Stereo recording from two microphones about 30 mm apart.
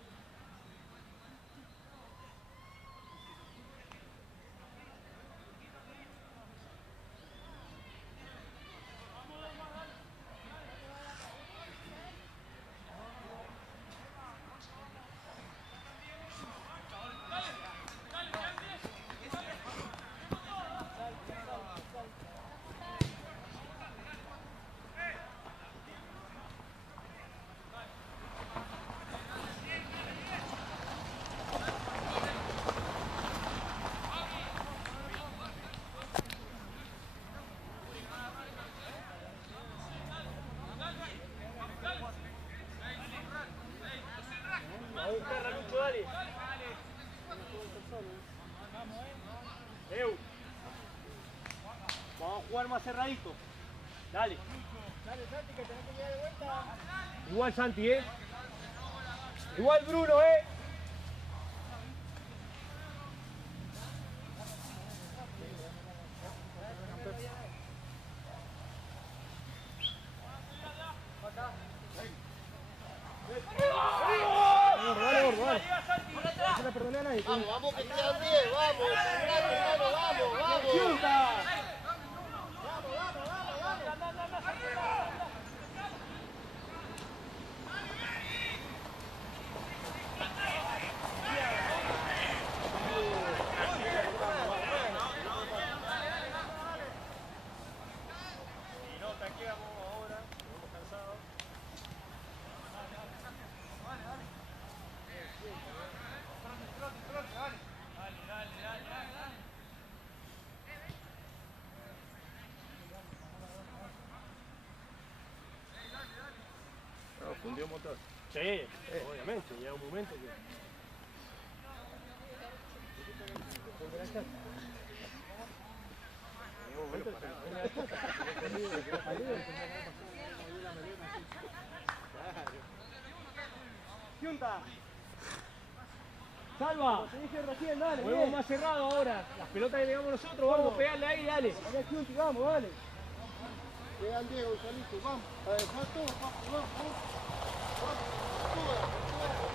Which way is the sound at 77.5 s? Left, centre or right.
Centre.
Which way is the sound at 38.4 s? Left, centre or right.
Centre.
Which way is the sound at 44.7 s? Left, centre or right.
Centre.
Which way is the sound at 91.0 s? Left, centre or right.
Centre.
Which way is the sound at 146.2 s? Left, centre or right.
Left.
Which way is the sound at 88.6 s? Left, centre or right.
Centre.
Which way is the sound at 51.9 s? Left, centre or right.
Left.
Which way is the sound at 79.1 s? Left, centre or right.
Right.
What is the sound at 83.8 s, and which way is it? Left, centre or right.
Vehicle, centre.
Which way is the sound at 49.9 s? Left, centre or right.
Left.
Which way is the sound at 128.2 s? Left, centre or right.
Right.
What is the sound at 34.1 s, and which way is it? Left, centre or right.
Run, centre.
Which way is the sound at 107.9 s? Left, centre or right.
Right.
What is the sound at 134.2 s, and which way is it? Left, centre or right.
Speech, left.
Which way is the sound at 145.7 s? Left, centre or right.
Left.